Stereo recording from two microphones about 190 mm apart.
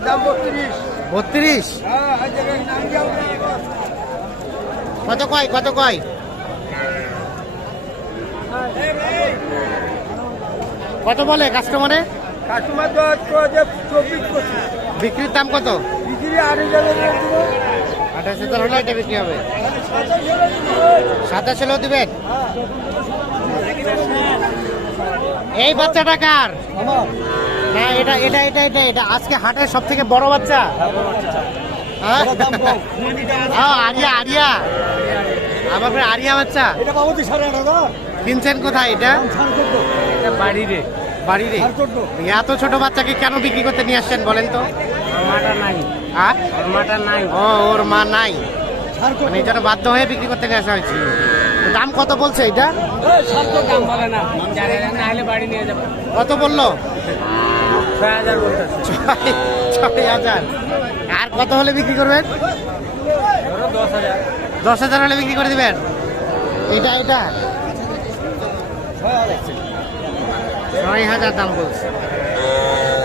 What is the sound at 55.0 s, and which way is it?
A man's voice, centre (ahead or behind).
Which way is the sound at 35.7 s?
Centre (ahead or behind).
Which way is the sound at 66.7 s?
20° left (ahead or behind).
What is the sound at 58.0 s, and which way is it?
Speech, 10° left (ahead or behind).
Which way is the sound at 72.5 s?
20° left (ahead or behind).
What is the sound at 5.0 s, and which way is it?
Speech, centre (ahead or behind).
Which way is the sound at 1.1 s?
10° left (ahead or behind).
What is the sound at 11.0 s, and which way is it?
A man's voice, 10° left (ahead or behind).